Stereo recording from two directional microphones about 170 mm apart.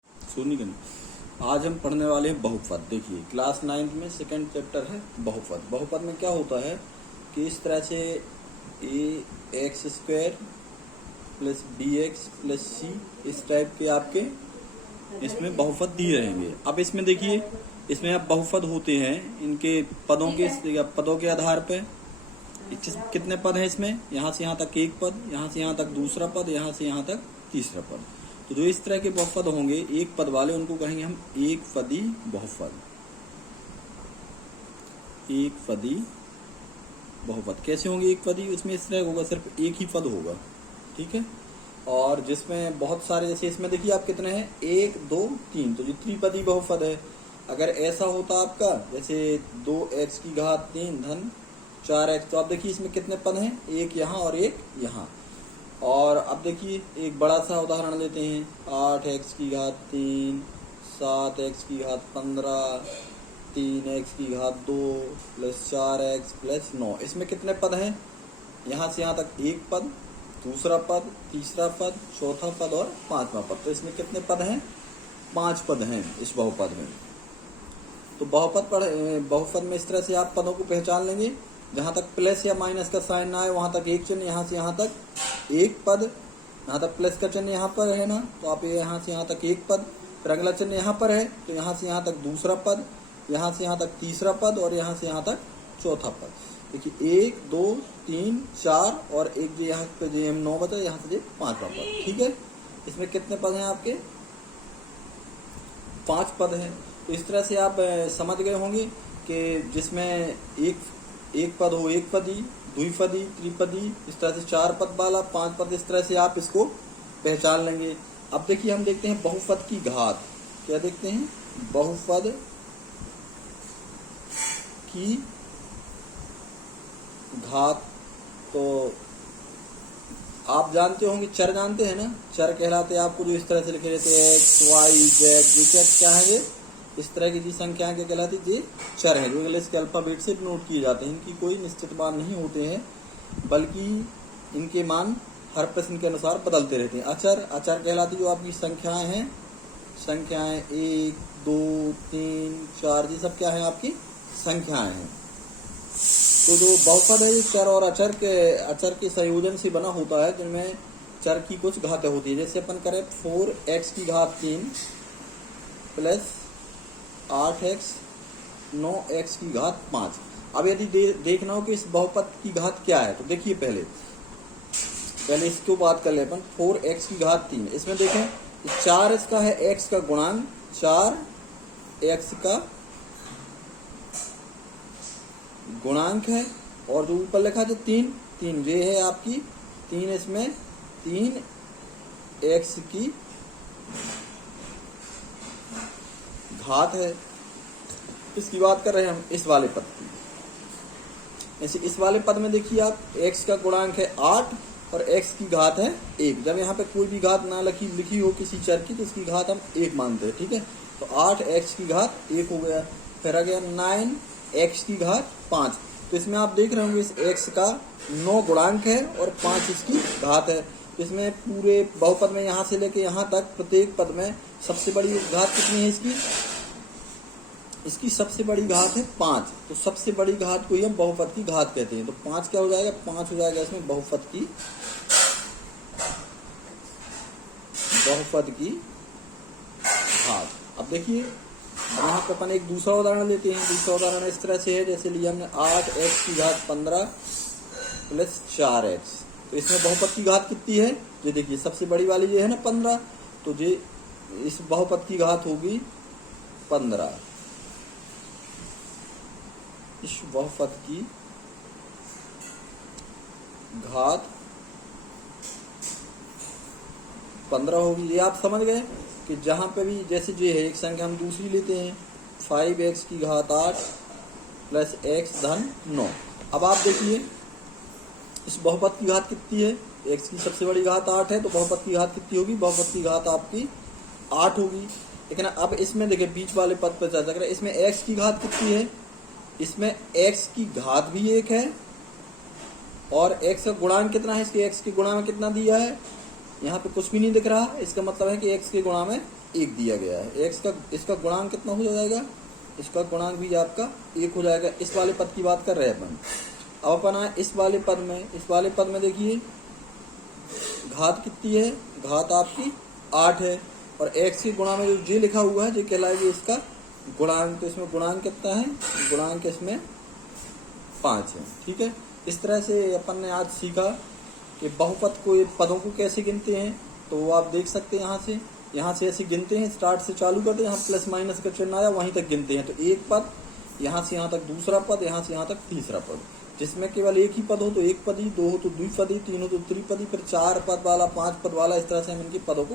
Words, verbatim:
सुनिए, आज हम पढ़ने वाले हैं बहुपद। देखिए क्लास नाइन्थ में सेकंड चैप्टर है बहुपद। बहुपद में क्या होता है कि इस तरह से ए x square plus B x plus सी इस टाइप के आपके इसमें बहुपद दिए रहेंगे। अब इसमें देखिए, इसमें अब बहुपद होते हैं इनके पदों के पदों के आधार पे। कितने पद हैं इसमें? यहाँ से यहाँ तक एक पद, यहाँ से यहाँ तक दूसरा पद, यहाँ से यहाँ तक तीसरा पद। तो जो इस तरह के बहुपद होंगे एक पद वाले, उनको कहेंगे हम एक पदी बहुपद। एक पदी बहुपद कैसे होंगे एक पदी? उसमें इस तरह होगा, सिर्फ एक ही पद होगा, ठीक है। और जिसमें बहुत सारे, जैसे इसमें देखिए आप कितने हैं, एक दो तीन, तो जो त्रिपदी बहुपद है। अगर ऐसा होता आपका जैसे दो एक्स की घात तीन धन चार एक्स, तो आप देखिए इसमें कितने पद हैं, एक यहाँ और एक यहाँ। और अब देखिए एक बड़ा सा उदाहरण लेते हैं, आठ एक्स की घात तीन, सात एक्स की घात पंद्रह, तीन एक्स की घात दो प्लस चार एक्स प्लस नौ। इसमें कितने पद हैं? यहाँ से यहाँ तक एक पद, दूसरा पद, तीसरा पद, चौथा पद और पांचवा पद। तो इसमें कितने पद हैं? पांच पद हैं इस बहुपद में। तो बहुपद पढ़ बहुपद में इस तरह से आप पदों को पहचान लेंगे। जहां तक प्लस या माइनस का साइन ना आए वहां तक एक चिन्ह, यहाँ से यहाँ तक एक पद। यहाँ तक प्लस का चिन्ह यहाँ पर है ना, तो आप यहाँ से यहाँ तक एक पद। फिर अगला चिन्ह यहाँ पर है, तो यहाँ से यहाँ तक दूसरा पद, यहाँ से यहाँ तक तीसरा पद और यहाँ से यहाँ तक चौथा पद। देखिए एक दो तीन चार और एक जो यहाँ पे जो हम नौ बचा, यहाँ से पांचवा पद, ठीक है। इसमें कितने पद हैं आपके? पांच पद हैं। तो इस तरह से आप समझ गए होंगे कि जिसमें एक एक पद हो एक पदी, द्विपदी, त्रिपदी, इस तरह से चार पद वाला, पांच पद, इस तरह से आप इसको पहचान लेंगे। अब देखिए हम देखते हैं बहुपद की घात। क्या देखते हैं? बहुपद की घात। तो आप जानते होंगे, चर जानते हैं ना, चर कहलाते हैं आपको जो इस तरह से लिखे रहते हैं एक्स वाई जेड, क्या है ये? इस तरह की जी संख्याएं क्या कहलाती है? ये चर है, जो इंग्लिश के अल्फाबेट से नोट किए जाते हैं। इनकी कोई निश्चित मान नहीं होते हैं, बल्कि इनके मान हर प्रश्न के अनुसार बदलते रहते हैं। अचर अचर कहलाती जो आपकी संख्याएं हैं, संख्याएं एक दो तीन चार, ये सब क्या है? आपकी संख्याएं हैं। तो जो बहुपद है ये चर और अचर के अचर के संयोजन से बना होता है, जिनमें चर की कुछ घातें होती है। जैसे अपन करें फोर एक्स की घात तीन प्लस आठ एक्स नौ एक्स की घात पांच। अब यदि दे, देखना हो कि इस बहुपद की घात क्या है, तो देखिए पहले पहले इसको बात कर ले अपन। फोर एक्स की घात तीन, इसमें देखें चार इसका है एक्स का गुणांक, चार एक्स का गुणांक है, और जो ऊपर लिखा था तीन, तीन ये है आपकी तीन, इसमें तीन एक्स की घात है। इसकी बात कर रहे हैं हम इस वाले पद की। ऐसे इस वाले पद में देखिए आप, x का गुणांक है आठ और x की घात है एक। जब यहाँ पे कोई भी घात ना लिखी लिखी हो किसी चर की तो इसकी घात हम एक मानते हैं, ठीक है। तो आठ एक्स की घात एक हो गया। फिर आ गया नाइन एक्स की घात पाँच। तो इसमें आप देख रहे होंगे इस x का नौ गुणांक है और पाँच इसकी घात है। इसमें पूरे बहुपद में यहाँ से लेके यहाँ तक प्रत्येक पद में सबसे बड़ी घात कितनी है इसकी? इसकी सबसे बड़ी घात है पाँच। तो सबसे बड़ी घात को ही हम बहुपद की घात कहते हैं। तो पाँच क्या हो जाएगा? पाँच हो जाएगा इसमें बहुपद की बहुपद की घात। अब देखिए, अब यहाँ पे अपन एक दूसरा उदाहरण लेते हैं। दूसरा उदाहरण इस तरह से है, जैसे लिया हमने आठ एक्स की घात पंद्रह प्लस चार एक्स। तो इसमें बहुपद की घात कितनी है? ये देखिए, सबसे बड़ी वाली ये है ना पंद्रह, तो ये इस बहुपद की घात होगी पंद्रह। इस बहुपद की घात पंद्रह होगी। ये आप समझ गए कि जहां पे भी जैसे जो है एक संख्या हम दूसरी लेते हैं, फाइव एक्स की घात आठ प्लस एक्स धन नौ। अब आप देखिए इस बहुपद की घात कितनी है? एक्स की सबसे बड़ी घात आठ है, तो बहुपद की घात कितनी होगी? बहुपद की घात आपकी आठ होगी। लेकिन अब इसमें देखिए बीच वाले पद पर चर्चा करें, इसमें एक्स की घात कितनी है? इसमें x की घात भी एक है और x का गुणांक कितना है? इसके x के गुणा में कितना दिया है? यहाँ पे कुछ भी नहीं दिख रहा। इसका मतलब है कि x के गुणा में एक दिया गया है। x का इसका गुणांक कितना हो जाएगा? इसका गुणांक भी आपका एक हो जाएगा। इस वाले पद की बात कर रहे हैं अपन। अब अपन आए इस वाले पद में। इस वाले पद में देखिए घात कितनी है? घात आपकी आठ है और x के गुणा में जो जे लिखा हुआ है ये कहलाएगी इसका गुणांक। तो इसमें गुणांक कितना है? गुणांक इसमें पाँच है, ठीक है। इस तरह से अपन ने आज सीखा कि बहुपद को पदों को कैसे गिनते हैं। तो वो आप देख सकते हैं यहाँ से यहाँ से ऐसे गिनते हैं, स्टार्ट से चालू करते हैं, यहाँ प्लस माइनस का चिन्ह आया वहीं तक गिनते हैं। तो एक पद, यहाँ से यहाँ तक दूसरा पद, यहाँ से यहाँ तक तीसरा पद। जिसमें केवल एक ही पद हो तो एक पदी, दो हो तो द्विपदी, तीन हो तो त्रिपदी, फिर चार पद वाला, पांच पद वाला, इस तरह से हम इनके पदों को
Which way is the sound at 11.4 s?
30° right (ahead or behind).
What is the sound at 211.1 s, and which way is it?
Speech, 30° right (ahead or behind).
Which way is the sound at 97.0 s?
25° right (ahead or behind).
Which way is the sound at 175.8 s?
30° right (ahead or behind).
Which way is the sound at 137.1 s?
30° right (ahead or behind).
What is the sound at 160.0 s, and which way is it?
Speech, 30° right (ahead or behind).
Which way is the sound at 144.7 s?
25° right (ahead or behind).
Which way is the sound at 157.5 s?
25° right (ahead or behind).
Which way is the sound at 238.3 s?
30° right (ahead or behind).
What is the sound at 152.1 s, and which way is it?
Speech, 30° right (ahead or behind).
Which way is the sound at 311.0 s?
30° right (ahead or behind).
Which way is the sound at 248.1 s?
30° right (ahead or behind).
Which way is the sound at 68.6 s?
30° right (ahead or behind).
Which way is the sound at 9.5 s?
30° right (ahead or behind).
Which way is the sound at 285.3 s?
30° right (ahead or behind).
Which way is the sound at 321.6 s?
25° right (ahead or behind).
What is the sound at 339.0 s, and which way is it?
Speech, 30° right (ahead or behind).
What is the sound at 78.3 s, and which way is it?
Speech, 25° right (ahead or behind).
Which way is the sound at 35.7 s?
35° right (ahead or behind).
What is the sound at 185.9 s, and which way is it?
Speech, 30° right (ahead or behind).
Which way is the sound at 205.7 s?
30° right (ahead or behind).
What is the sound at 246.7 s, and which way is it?
Speech, 30° right (ahead or behind).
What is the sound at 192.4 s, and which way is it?
Speech, 30° right (ahead or behind).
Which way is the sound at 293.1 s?
30° right (ahead or behind).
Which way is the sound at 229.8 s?
30° right (ahead or behind).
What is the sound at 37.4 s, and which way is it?
Speech, 35° right (ahead or behind).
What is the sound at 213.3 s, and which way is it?
Speech, 30° right (ahead or behind).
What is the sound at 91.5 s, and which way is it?
Speech, 25° right (ahead or behind).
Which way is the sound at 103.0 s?
25° right (ahead or behind).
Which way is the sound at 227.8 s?
30° right (ahead or behind).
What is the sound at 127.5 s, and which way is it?
Speech, 30° right (ahead or behind).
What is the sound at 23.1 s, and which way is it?
Speech, 40° right (ahead or behind).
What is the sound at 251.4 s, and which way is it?
Speech, 30° right (ahead or behind).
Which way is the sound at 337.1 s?
30° right (ahead or behind).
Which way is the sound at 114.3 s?
25° right (ahead or behind).